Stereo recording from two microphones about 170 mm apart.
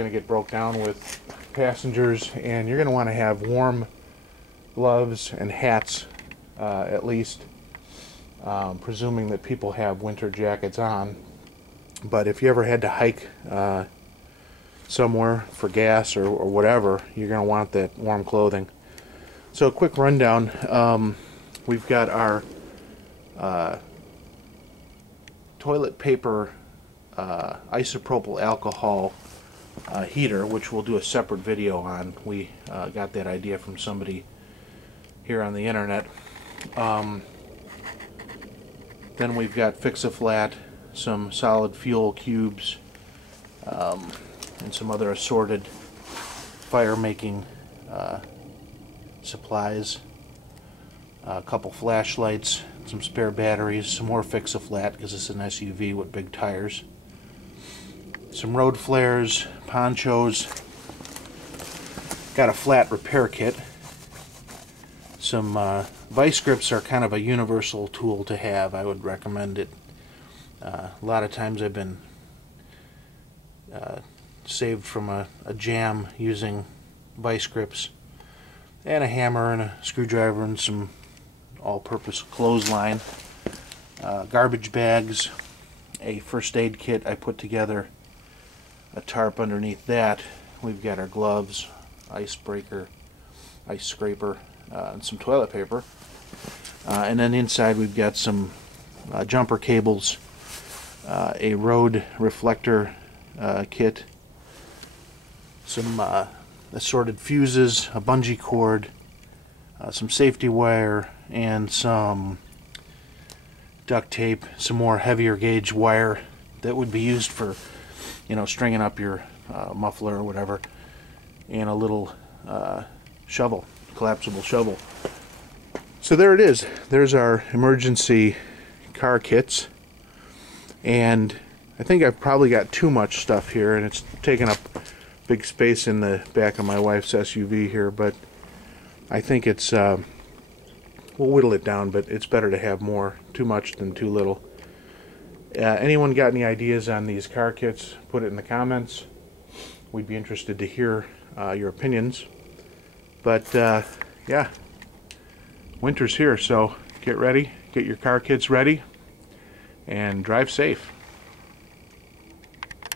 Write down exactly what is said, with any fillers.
going to get broke down with passengers, and you're going to want to have warm gloves and hats uh, at least, um, presuming that people have winter jackets on. But if you ever had to hike uh, somewhere for gas or, or whatever, you're going to want that warm clothing. So a quick rundown. Um, we've got our uh, toilet paper uh, isopropyl alcohol uh, heater, which we'll do a separate video on. We uh, got that idea from somebody here on the internet. Um, then we've got Fix-A-Flat, some solid fuel cubes, um, and some other assorted fire making uh, supplies, a couple flashlights, some spare batteries, some more Fix-A-Flat because it's an S U V with big tires, some road flares, ponchos, got a flat repair kit. Some uh, vice grips are kind of a universal tool to have. I would recommend it. Uh, a lot of times I've been uh, saved from a, a jam using vice grips, and a hammer and a screwdriver and some all-purpose clothesline, uh, garbage bags, a first aid kit. I put together a tarp underneath that. We've got our gloves, icebreaker, ice scraper, uh, and some toilet paper. Uh, and then inside we've got some uh, jumper cables, uh, a road reflector uh, kit, some uh, assorted fuses, a bungee cord, uh, some safety wire, and some duct tape, some more heavier gauge wire that would be used for, you know, stringing up your uh, muffler or whatever, and a little uh, shovel, collapsible shovel. So there it is. There's our emergency car kits, and I think I've probably got too much stuff here, and it's taking up big space in the back of my wife's S U V here, but I think it's uh, we'll whittle it down, but it's better to have more too much than too little. Uh, anyone got any ideas on these car kits, put it in the comments. We'd be interested to hear uh, your opinions. But uh, yeah, winter's here, so get ready, get your car kits ready, and drive safe.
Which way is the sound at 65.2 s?
Centre (ahead or behind).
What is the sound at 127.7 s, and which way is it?
Speech, centre (ahead or behind).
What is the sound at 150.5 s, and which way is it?
Speech, 10° right (ahead or behind).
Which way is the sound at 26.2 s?
20° right (ahead or behind).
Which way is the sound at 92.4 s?
15° right (ahead or behind).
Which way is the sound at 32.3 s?
5° right (ahead or behind).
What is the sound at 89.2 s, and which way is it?
Speech, 15° right (ahead or behind).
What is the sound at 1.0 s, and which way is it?
Speech, centre (ahead or behind).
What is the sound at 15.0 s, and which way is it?
Speech, 15° right (ahead or behind).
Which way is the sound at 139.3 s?
Centre (ahead or behind).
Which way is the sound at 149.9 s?
25° right (ahead or behind).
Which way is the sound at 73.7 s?
5° right (ahead or behind).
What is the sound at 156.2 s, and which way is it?
Speech, 10° right (ahead or behind).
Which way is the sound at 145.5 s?
10° right (ahead or behind).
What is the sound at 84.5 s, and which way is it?
Speech, centre (ahead or behind).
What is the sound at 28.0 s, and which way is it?
Speech, 20° right (ahead or behind).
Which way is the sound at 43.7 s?
Centre (ahead or behind).